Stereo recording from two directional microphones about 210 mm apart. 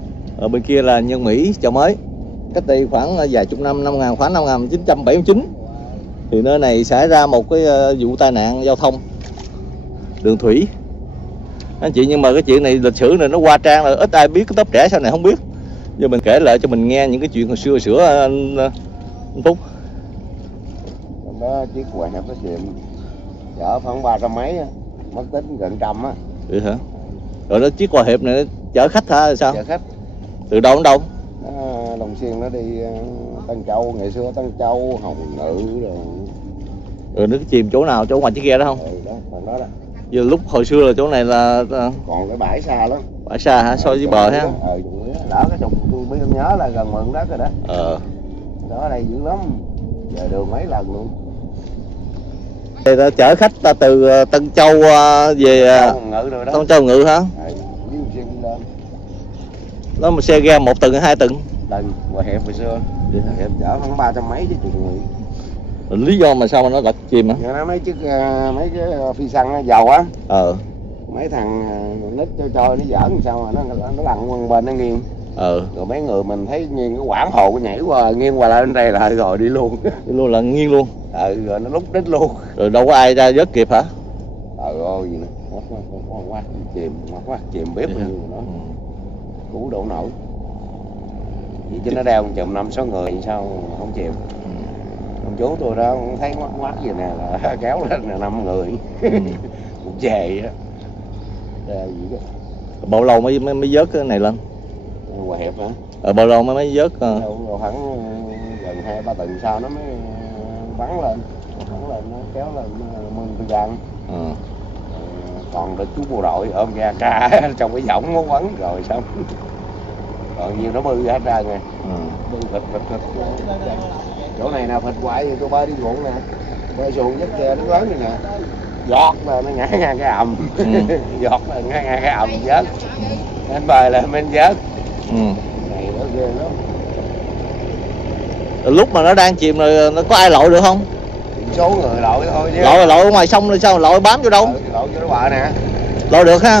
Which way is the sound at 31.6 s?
Centre (ahead or behind).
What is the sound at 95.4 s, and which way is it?
Speech, 5° left (ahead or behind).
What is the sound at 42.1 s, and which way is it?
Speech, 45° right (ahead or behind).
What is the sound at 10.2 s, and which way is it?
Speech, 10° left (ahead or behind).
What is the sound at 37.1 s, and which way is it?
Speech, 10° left (ahead or behind).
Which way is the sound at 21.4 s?
5° left (ahead or behind).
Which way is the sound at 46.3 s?
Centre (ahead or behind).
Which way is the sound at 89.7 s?
Centre (ahead or behind).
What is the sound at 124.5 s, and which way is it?
Speech, 15° right (ahead or behind).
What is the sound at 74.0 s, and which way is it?
Speech, 15° right (ahead or behind).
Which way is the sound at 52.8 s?
10° left (ahead or behind).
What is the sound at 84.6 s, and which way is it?
Speech, centre (ahead or behind).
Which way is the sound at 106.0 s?
Centre (ahead or behind).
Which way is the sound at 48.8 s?
10° left (ahead or behind).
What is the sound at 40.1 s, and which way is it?
Speech, centre (ahead or behind).